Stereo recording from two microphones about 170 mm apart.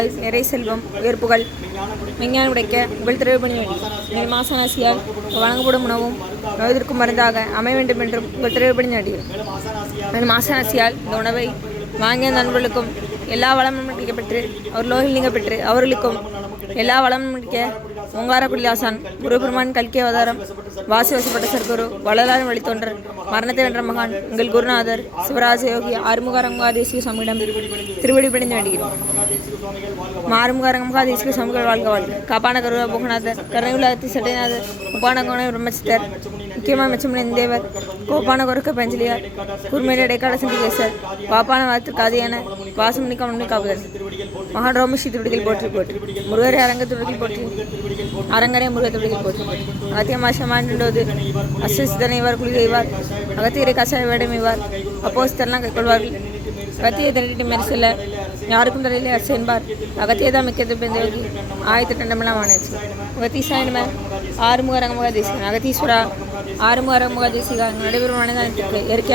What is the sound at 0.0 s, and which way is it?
Speech, 20° right (ahead or behind).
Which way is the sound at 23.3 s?
10° right (ahead or behind).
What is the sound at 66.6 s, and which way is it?
A woman's voice, 25° right (ahead or behind).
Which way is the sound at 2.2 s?
30° right (ahead or behind).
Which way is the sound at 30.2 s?
15° right (ahead or behind).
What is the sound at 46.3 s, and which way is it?
A woman's voice, 20° right (ahead or behind).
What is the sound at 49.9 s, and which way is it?
Speech, 15° right (ahead or behind).